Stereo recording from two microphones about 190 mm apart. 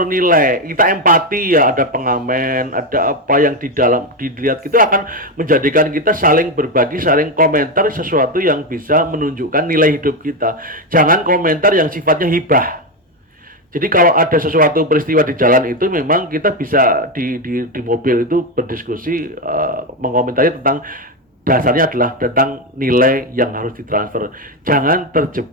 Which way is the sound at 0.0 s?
45° right (ahead or behind).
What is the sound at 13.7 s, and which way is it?
Speech, 45° right (ahead or behind).